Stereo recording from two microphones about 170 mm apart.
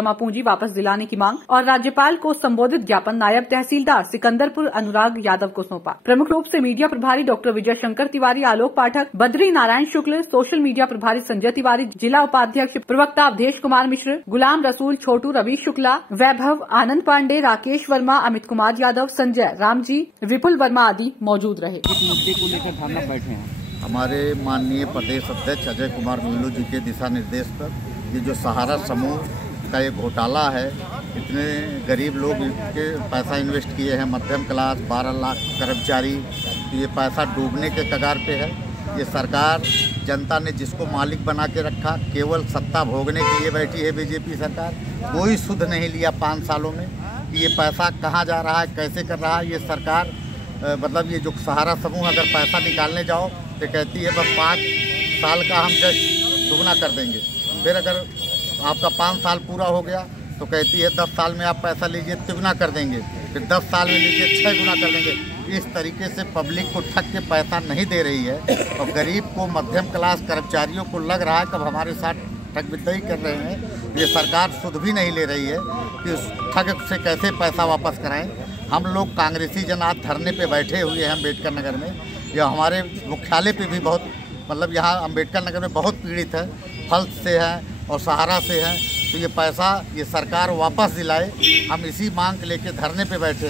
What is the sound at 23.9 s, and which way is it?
Speech, centre (ahead or behind).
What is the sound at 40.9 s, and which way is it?
Speech, centre (ahead or behind).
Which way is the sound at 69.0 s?
Centre (ahead or behind).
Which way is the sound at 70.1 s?
Centre (ahead or behind).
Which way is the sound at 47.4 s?
5° right (ahead or behind).